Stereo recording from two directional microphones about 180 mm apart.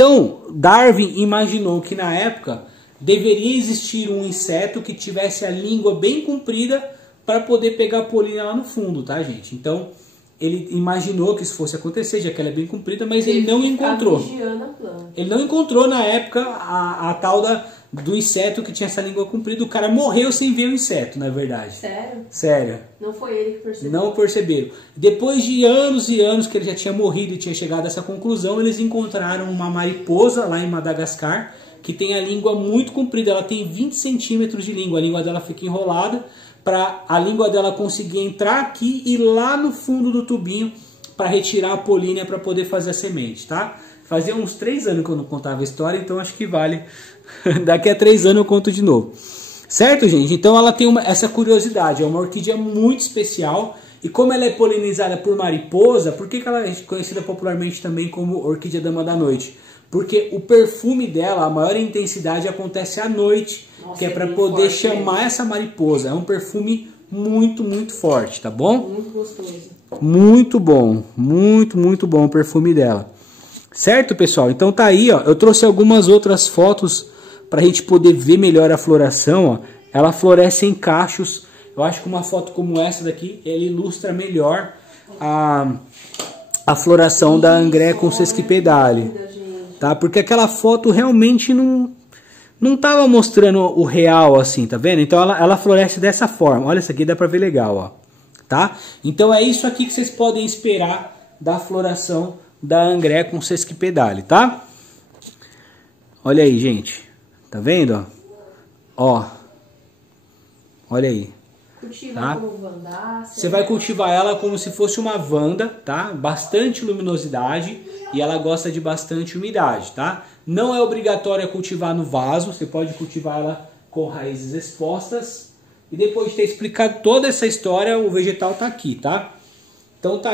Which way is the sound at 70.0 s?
25° left (ahead or behind).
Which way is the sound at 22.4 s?
15° left (ahead or behind).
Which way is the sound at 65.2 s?
20° left (ahead or behind).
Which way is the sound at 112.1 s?
5° right (ahead or behind).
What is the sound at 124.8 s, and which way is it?
Speech, 20° left (ahead or behind).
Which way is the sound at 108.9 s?
15° left (ahead or behind).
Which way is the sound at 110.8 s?
20° left (ahead or behind).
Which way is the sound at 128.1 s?
20° right (ahead or behind).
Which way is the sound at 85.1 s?
Centre (ahead or behind).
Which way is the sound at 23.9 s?
20° left (ahead or behind).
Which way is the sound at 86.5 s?
15° left (ahead or behind).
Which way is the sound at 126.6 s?
5° right (ahead or behind).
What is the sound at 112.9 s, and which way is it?
A man's voice, 20° right (ahead or behind).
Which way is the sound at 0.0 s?
20° left (ahead or behind).